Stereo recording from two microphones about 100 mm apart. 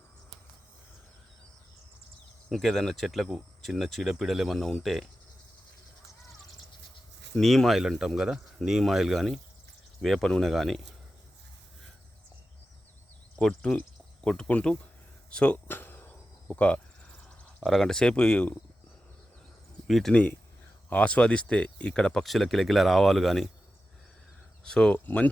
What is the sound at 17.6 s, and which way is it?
Speech, centre (ahead or behind).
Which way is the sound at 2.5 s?
Centre (ahead or behind).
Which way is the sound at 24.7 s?
10° left (ahead or behind).